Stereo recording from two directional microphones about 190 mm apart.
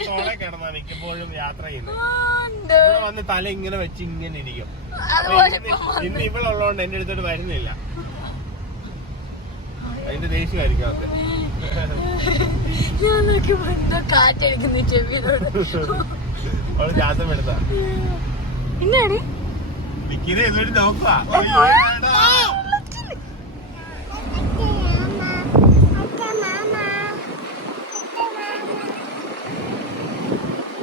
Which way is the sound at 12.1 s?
25° left (ahead or behind).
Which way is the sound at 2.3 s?
20° left (ahead or behind).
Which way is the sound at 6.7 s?
40° right (ahead or behind).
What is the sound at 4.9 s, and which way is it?
Speech, 15° left (ahead or behind).